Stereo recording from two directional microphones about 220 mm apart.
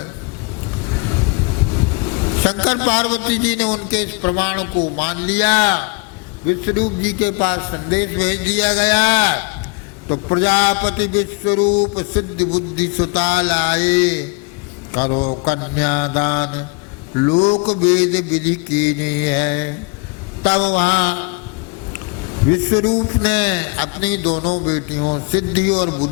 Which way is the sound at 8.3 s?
10° left (ahead or behind).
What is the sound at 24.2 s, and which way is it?
Mantra, 30° left (ahead or behind).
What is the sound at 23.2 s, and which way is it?
A man's voice, 10° left (ahead or behind).